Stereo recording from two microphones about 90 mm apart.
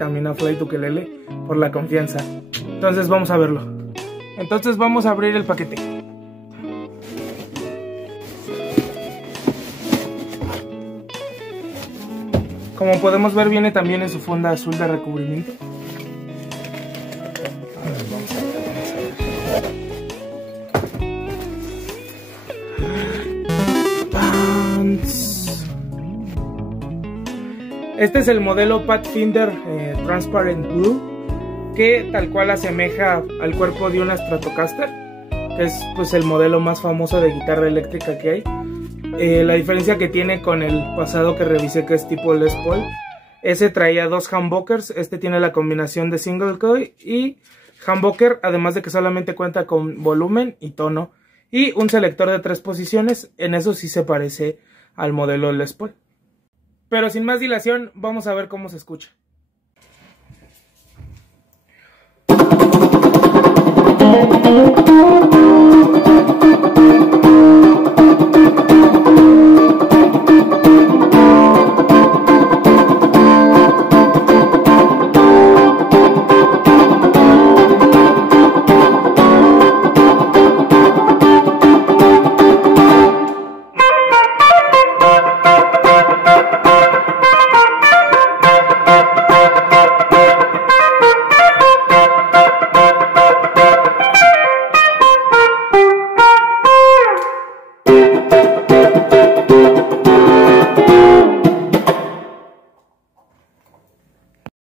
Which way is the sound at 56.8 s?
35° left (ahead or behind).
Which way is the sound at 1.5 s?
25° left (ahead or behind).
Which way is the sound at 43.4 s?
15° left (ahead or behind).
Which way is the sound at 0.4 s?
Centre (ahead or behind).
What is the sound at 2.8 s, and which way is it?
Speech, 25° left (ahead or behind).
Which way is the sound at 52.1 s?
25° left (ahead or behind).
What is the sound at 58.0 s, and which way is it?
Speech, 25° left (ahead or behind).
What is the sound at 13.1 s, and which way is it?
Speech, 20° left (ahead or behind).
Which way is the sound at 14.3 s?
5° left (ahead or behind).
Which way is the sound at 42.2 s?
Centre (ahead or behind).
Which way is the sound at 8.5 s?
Centre (ahead or behind).